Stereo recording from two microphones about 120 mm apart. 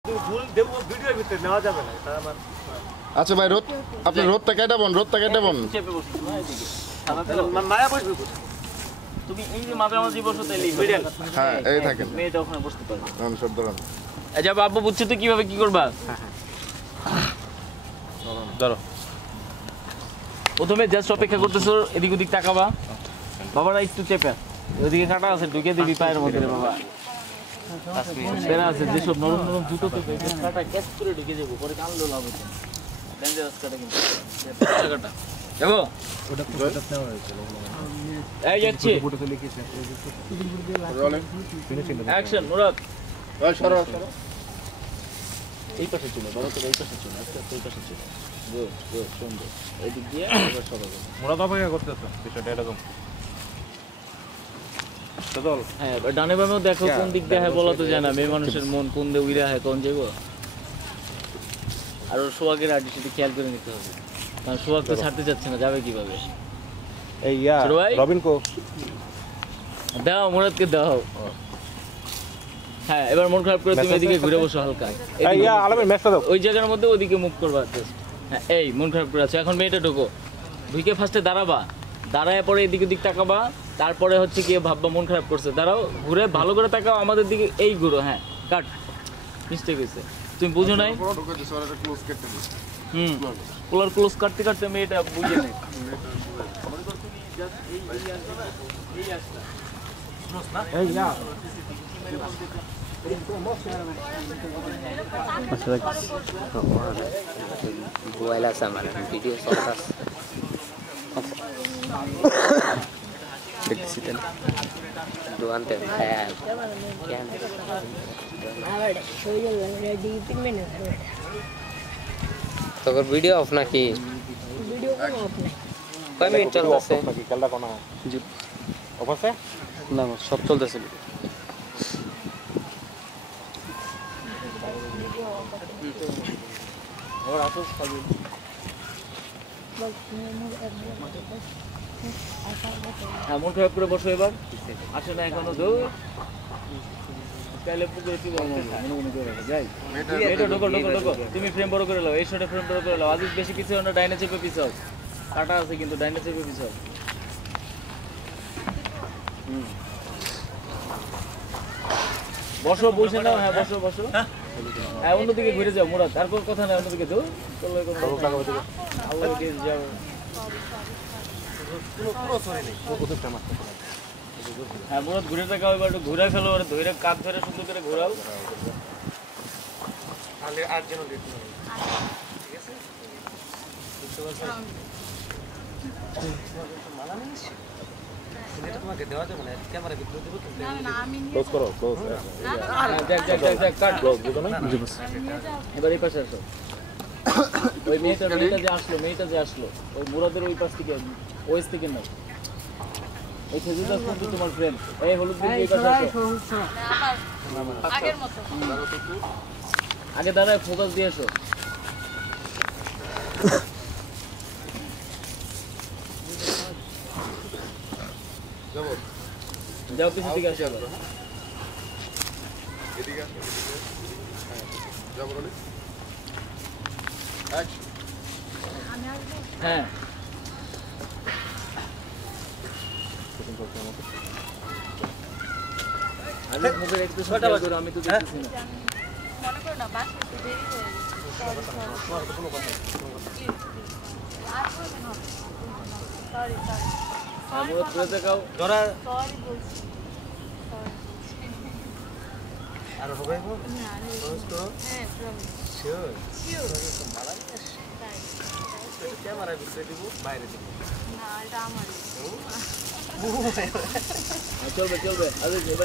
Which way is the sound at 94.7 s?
10° right (ahead or behind).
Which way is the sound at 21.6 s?
40° right (ahead or behind).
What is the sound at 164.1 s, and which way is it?
Speech, centre (ahead or behind).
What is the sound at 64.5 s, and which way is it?
Speech, 55° right (ahead or behind).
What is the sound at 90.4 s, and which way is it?
Speech, 40° right (ahead or behind).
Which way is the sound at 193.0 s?
35° left (ahead or behind).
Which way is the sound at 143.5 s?
30° left (ahead or behind).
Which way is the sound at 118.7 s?
50° right (ahead or behind).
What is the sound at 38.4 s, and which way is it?
Speech, 50° right (ahead or behind).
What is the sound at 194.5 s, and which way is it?
Speech, centre (ahead or behind).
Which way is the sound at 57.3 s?
55° right (ahead or behind).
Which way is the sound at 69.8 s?
50° right (ahead or behind).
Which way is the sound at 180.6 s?
20° right (ahead or behind).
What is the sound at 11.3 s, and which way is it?
Speech, 40° right (ahead or behind).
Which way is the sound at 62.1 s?
45° right (ahead or behind).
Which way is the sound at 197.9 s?
30° left (ahead or behind).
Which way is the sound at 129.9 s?
15° right (ahead or behind).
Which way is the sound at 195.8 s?
30° left (ahead or behind).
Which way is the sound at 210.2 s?
30° left (ahead or behind).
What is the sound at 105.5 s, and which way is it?
Speech, 10° left (ahead or behind).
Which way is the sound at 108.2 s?
40° left (ahead or behind).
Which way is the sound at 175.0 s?
20° left (ahead or behind).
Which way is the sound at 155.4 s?
30° left (ahead or behind).